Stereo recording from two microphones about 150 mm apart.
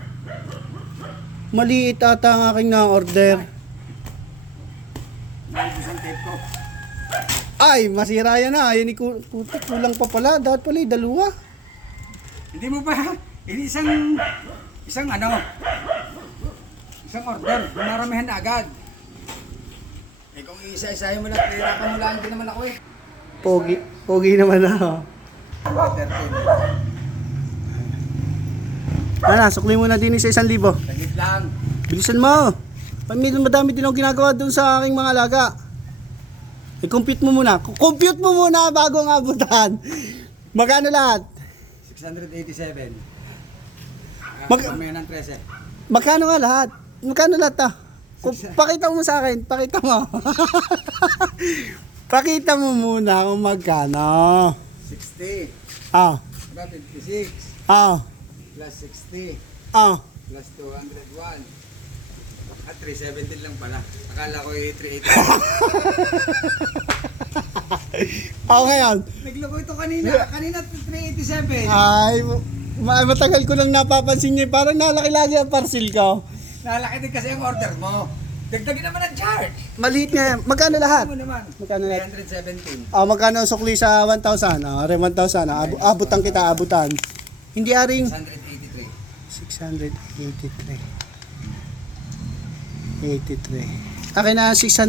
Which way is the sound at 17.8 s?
15° right (ahead or behind).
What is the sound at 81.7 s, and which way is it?
Speech, 40° right (ahead or behind).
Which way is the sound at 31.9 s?
25° right (ahead or behind).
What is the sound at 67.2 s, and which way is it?
Speech, 50° right (ahead or behind).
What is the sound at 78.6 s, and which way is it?
Speech, 35° right (ahead or behind).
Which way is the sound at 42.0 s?
50° right (ahead or behind).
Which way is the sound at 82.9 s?
30° right (ahead or behind).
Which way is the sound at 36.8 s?
25° right (ahead or behind).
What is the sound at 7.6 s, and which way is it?
Speech, 90° right.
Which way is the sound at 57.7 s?
50° right (ahead or behind).